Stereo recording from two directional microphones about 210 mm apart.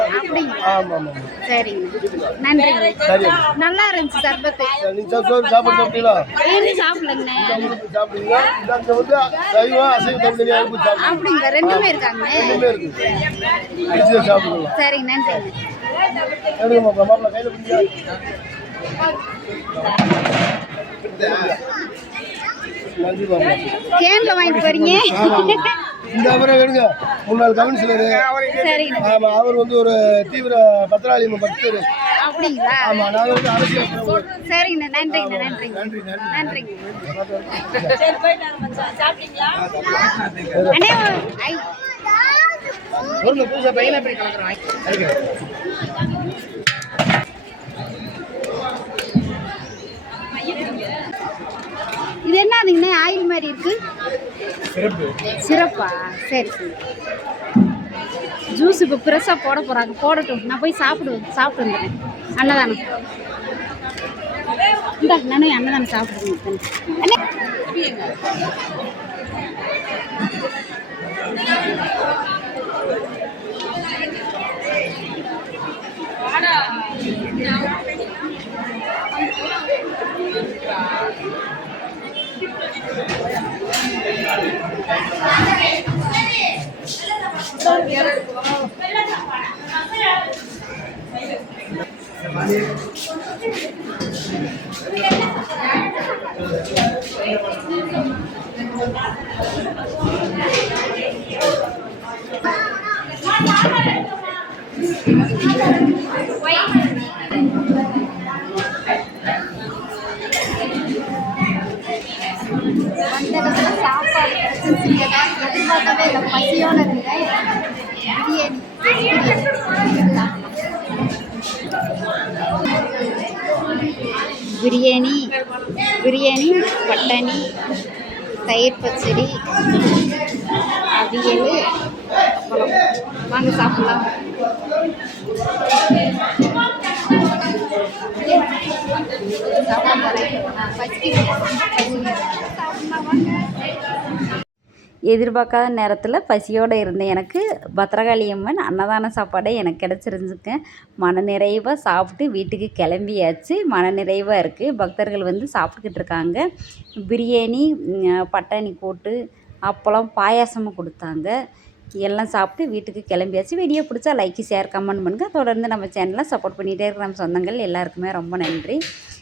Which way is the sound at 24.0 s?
15° left (ahead or behind).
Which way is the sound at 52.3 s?
15° left (ahead or behind).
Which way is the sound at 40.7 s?
10° left (ahead or behind).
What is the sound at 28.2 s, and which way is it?
A woman's voice, 5° left (ahead or behind).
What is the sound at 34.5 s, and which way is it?
Speech, 10° left (ahead or behind).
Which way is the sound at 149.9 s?
Centre (ahead or behind).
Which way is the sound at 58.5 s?
15° left (ahead or behind).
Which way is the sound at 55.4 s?
10° left (ahead or behind).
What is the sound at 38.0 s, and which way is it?
Speech, 40° left (ahead or behind).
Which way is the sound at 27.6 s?
25° right (ahead or behind).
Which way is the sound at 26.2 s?
45° left (ahead or behind).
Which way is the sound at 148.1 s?
10° right (ahead or behind).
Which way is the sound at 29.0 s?
35° right (ahead or behind).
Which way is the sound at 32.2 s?
20° left (ahead or behind).